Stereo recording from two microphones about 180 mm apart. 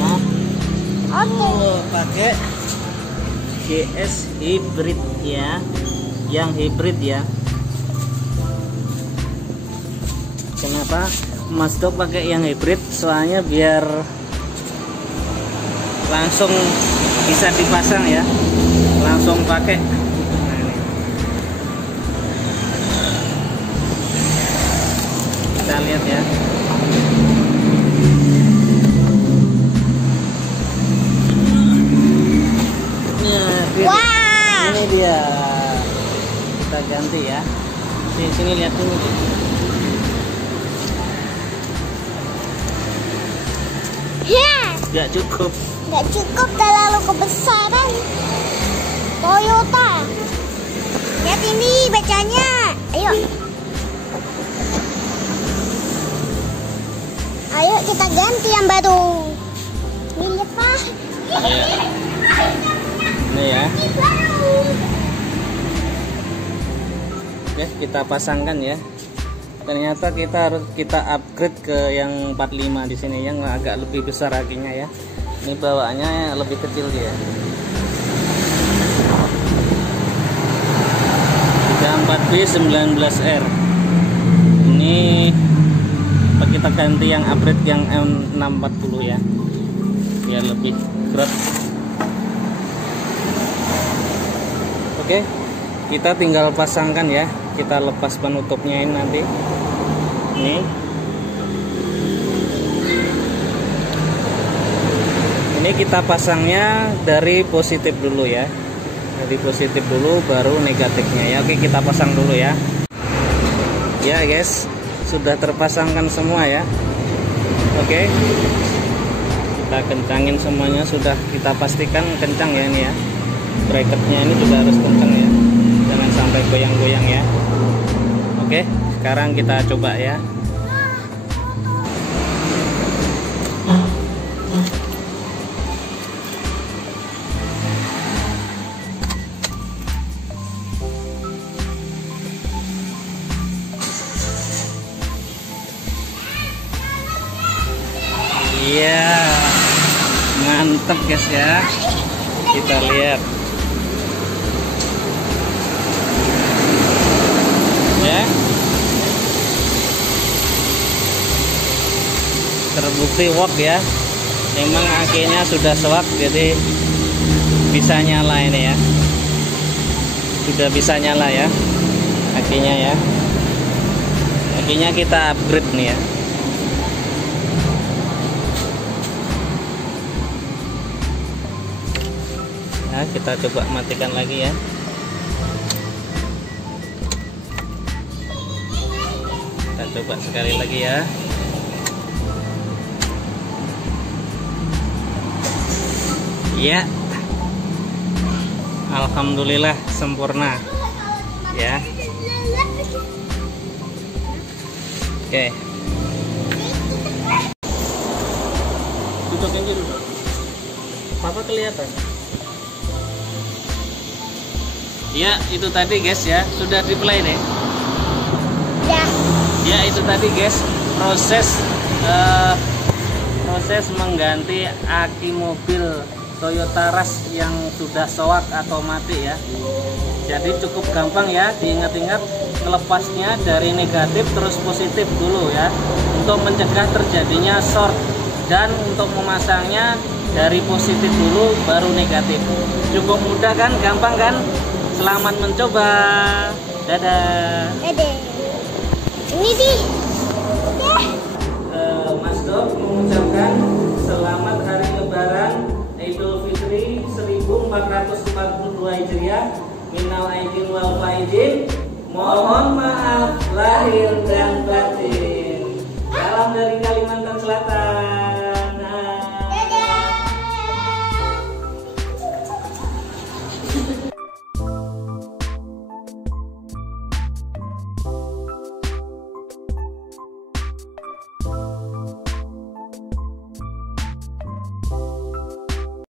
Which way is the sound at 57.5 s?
20° left (ahead or behind).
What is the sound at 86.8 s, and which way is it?
Speech, 25° right (ahead or behind).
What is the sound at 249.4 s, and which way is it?
A child's voice, centre (ahead or behind).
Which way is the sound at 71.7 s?
20° right (ahead or behind).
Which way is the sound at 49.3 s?
20° right (ahead or behind).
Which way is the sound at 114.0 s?
15° right (ahead or behind).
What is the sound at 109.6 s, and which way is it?
Speech, 15° right (ahead or behind).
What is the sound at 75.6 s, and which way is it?
Speech, 10° right (ahead or behind).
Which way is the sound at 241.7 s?
10° right (ahead or behind).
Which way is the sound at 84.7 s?
35° right (ahead or behind).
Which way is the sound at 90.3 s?
30° right (ahead or behind).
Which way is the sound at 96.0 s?
15° right (ahead or behind).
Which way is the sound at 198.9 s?
5° left (ahead or behind).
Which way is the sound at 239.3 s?
15° right (ahead or behind).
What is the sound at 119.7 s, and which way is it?
Speech, 10° right (ahead or behind).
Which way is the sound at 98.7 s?
15° right (ahead or behind).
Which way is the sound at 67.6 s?
20° right (ahead or behind).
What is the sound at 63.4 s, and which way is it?
Speech, 25° right (ahead or behind).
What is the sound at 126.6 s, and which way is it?
Speech, 15° right (ahead or behind).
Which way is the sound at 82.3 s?
25° right (ahead or behind).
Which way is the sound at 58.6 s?
Centre (ahead or behind).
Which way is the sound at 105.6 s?
15° right (ahead or behind).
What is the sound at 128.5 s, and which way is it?
Speech, 10° right (ahead or behind).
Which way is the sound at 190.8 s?
10° left (ahead or behind).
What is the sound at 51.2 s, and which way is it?
Children playing, centre (ahead or behind).